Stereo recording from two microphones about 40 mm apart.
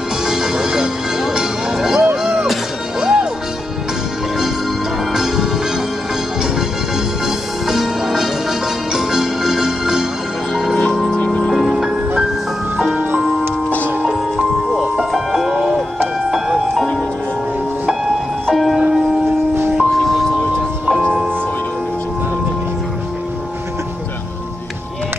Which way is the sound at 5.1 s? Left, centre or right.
Centre.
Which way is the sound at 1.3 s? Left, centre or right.
Centre.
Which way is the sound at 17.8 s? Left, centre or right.
Centre.